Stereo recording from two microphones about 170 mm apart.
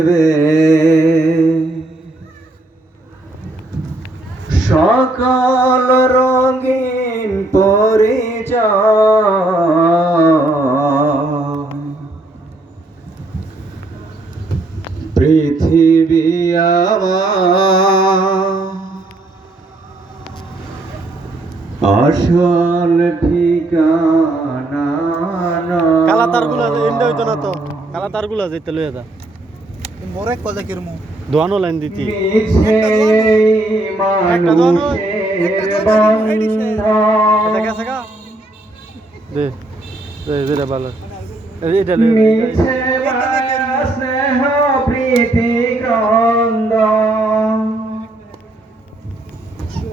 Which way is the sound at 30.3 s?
10° right (ahead or behind).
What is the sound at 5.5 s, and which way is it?
Music, 10° right (ahead or behind).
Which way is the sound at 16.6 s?
25° left (ahead or behind).